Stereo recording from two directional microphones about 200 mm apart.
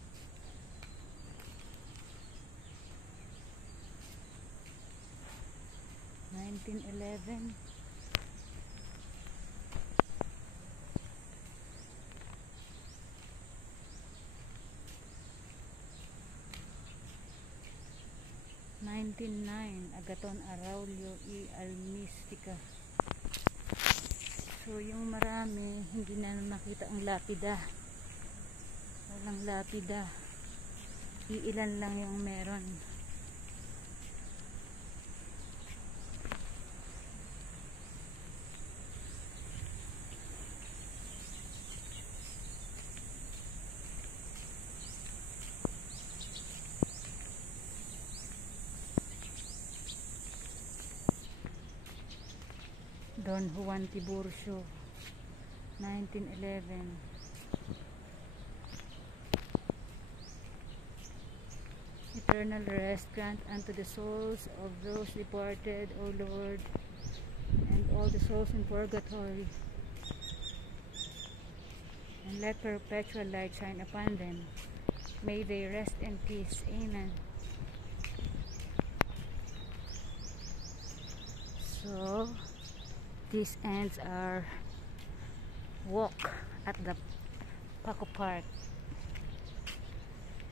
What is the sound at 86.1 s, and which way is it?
Speech, 10° right (ahead or behind).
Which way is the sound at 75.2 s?
5° right (ahead or behind).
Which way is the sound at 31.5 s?
15° right (ahead or behind).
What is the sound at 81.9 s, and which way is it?
Speech, 15° right (ahead or behind).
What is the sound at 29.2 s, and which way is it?
Speech, 20° right (ahead or behind).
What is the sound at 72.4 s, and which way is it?
Speech, 5° right (ahead or behind).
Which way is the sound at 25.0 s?
15° right (ahead or behind).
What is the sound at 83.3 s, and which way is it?
Speech, 15° right (ahead or behind).